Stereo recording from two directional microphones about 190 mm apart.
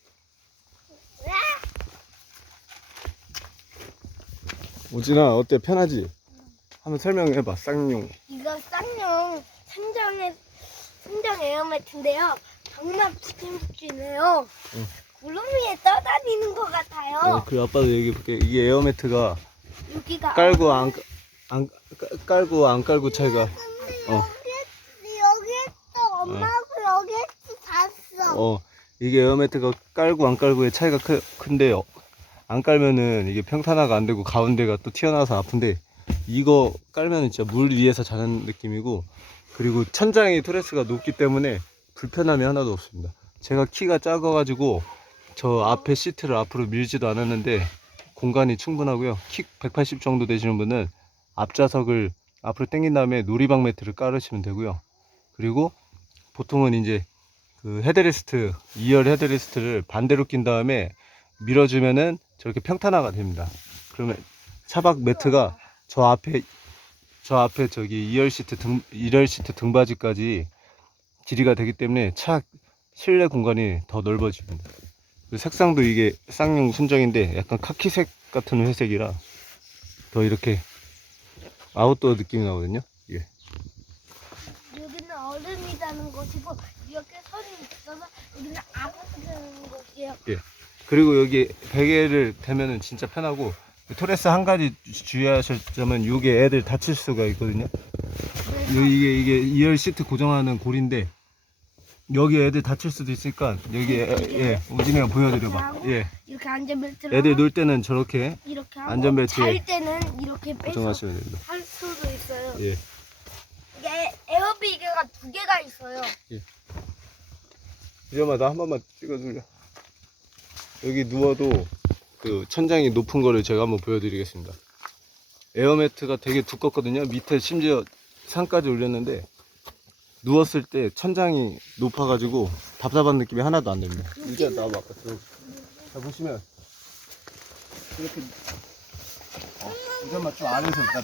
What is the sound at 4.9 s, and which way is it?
Speech, 20° left (ahead or behind).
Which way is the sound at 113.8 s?
Centre (ahead or behind).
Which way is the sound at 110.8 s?
25° left (ahead or behind).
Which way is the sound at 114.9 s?
Centre (ahead or behind).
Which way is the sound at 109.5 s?
Centre (ahead or behind).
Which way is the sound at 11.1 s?
10° left (ahead or behind).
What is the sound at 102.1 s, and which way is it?
Speech, 5° left (ahead or behind).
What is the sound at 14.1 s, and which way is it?
Speech, 15° left (ahead or behind).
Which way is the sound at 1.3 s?
40° right (ahead or behind).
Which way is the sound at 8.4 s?
20° left (ahead or behind).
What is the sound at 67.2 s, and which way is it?
Speech, centre (ahead or behind).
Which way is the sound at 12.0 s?
25° left (ahead or behind).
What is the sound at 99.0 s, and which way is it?
Speech, 5° left (ahead or behind).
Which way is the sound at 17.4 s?
35° left (ahead or behind).